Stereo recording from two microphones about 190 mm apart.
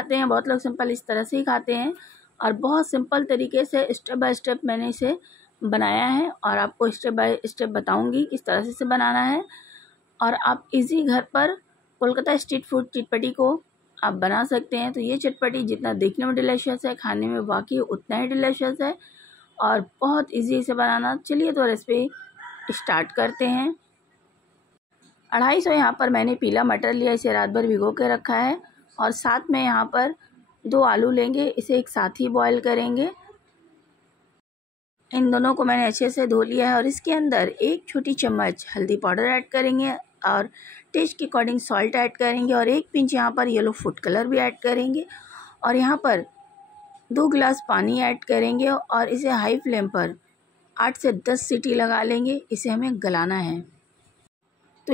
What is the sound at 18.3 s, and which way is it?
Speech, 15° left (ahead or behind).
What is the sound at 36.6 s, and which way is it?
A woman's voice, 15° left (ahead or behind).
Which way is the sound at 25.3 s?
25° left (ahead or behind).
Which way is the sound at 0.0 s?
15° left (ahead or behind).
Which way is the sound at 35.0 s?
15° left (ahead or behind).